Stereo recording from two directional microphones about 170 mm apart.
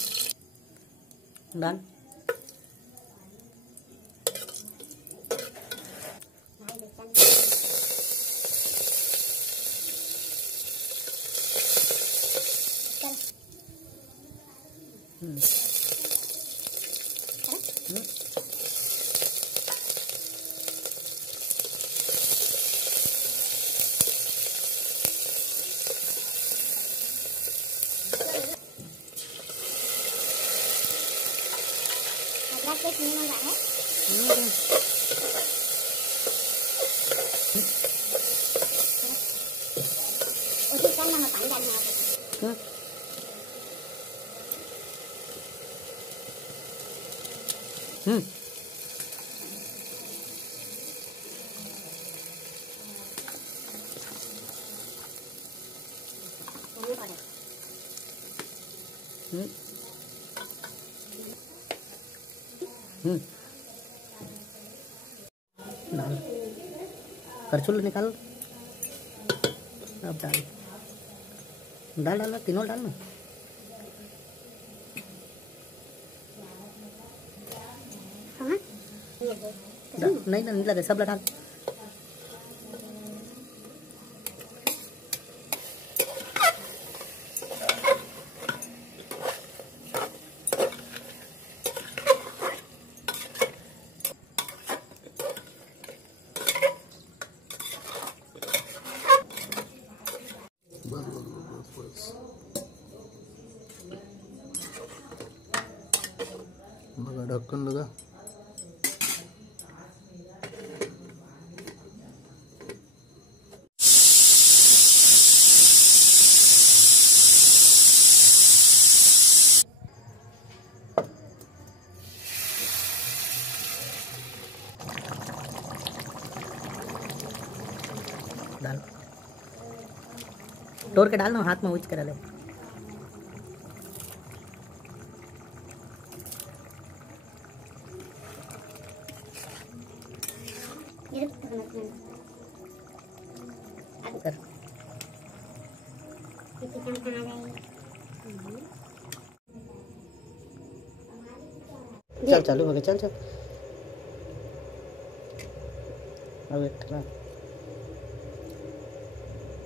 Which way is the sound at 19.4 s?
25° right (ahead or behind).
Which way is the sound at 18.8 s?
15° right (ahead or behind).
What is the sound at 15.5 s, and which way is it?
Water, 20° right (ahead or behind).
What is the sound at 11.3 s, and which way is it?
Sizzle, 25° right (ahead or behind).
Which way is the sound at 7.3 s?
20° right (ahead or behind).